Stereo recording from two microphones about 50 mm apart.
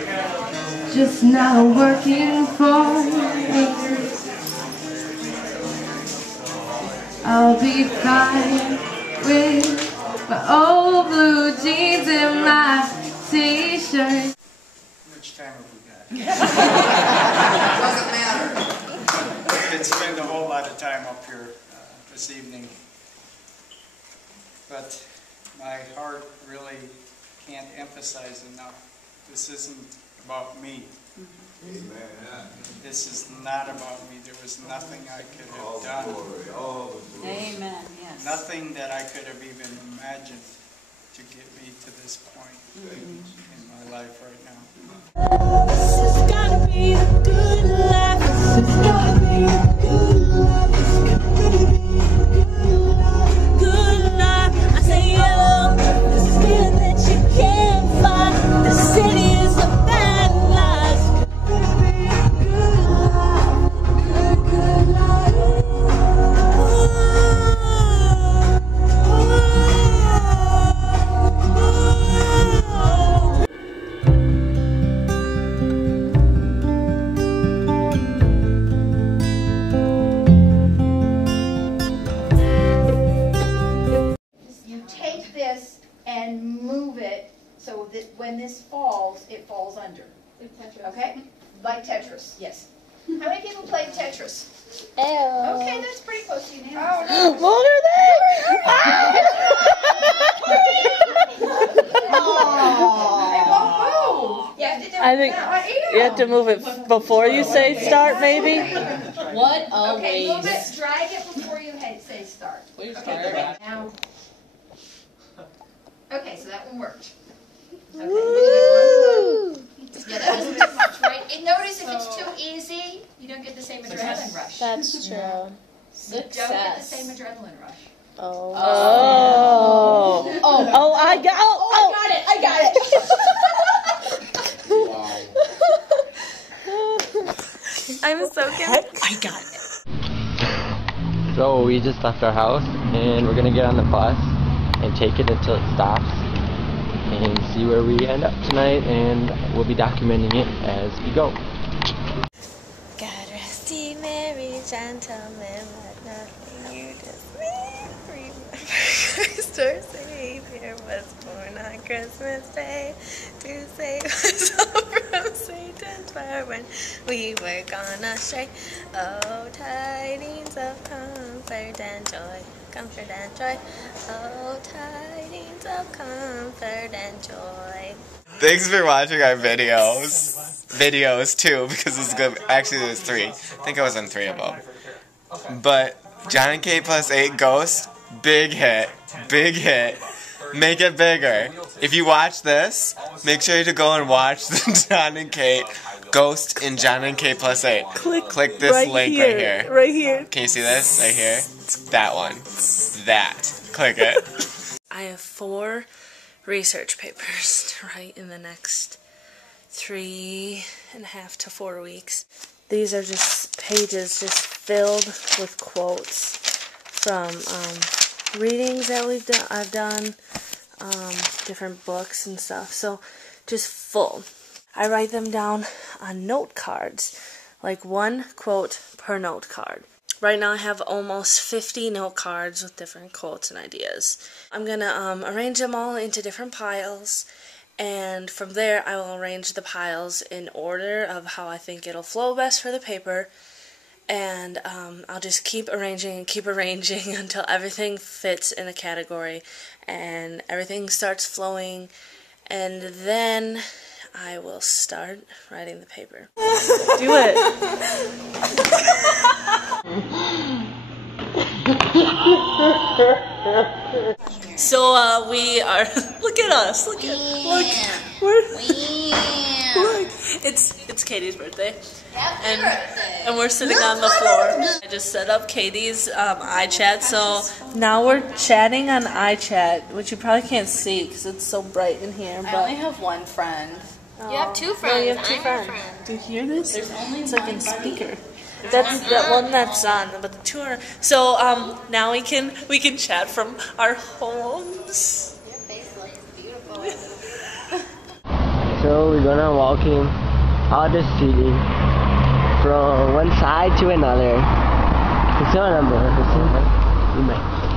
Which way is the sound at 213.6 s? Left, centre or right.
Centre.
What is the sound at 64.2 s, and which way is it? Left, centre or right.
Music, right.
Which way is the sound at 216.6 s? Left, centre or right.
Centre.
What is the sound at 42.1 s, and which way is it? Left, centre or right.
Speech, centre.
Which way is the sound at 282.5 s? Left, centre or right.
Centre.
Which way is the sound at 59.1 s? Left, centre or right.
Centre.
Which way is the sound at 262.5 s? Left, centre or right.
Right.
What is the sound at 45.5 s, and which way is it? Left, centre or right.
Music, right.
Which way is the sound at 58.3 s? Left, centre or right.
Right.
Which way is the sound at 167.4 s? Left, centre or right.
Centre.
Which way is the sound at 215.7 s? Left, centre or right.
Centre.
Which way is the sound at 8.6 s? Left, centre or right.
Centre.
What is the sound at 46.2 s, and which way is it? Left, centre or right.
Music, centre.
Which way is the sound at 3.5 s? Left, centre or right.
Centre.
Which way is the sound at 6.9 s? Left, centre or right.
Centre.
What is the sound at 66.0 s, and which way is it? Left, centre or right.
Music, right.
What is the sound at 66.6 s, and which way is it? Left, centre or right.
Music, centre.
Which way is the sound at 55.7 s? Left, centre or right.
Right.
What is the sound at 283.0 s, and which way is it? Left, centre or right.
Speech, left.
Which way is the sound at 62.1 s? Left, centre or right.
Right.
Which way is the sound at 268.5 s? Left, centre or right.
Centre.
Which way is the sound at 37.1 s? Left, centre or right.
Right.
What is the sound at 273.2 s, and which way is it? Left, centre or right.
A child's voice, centre.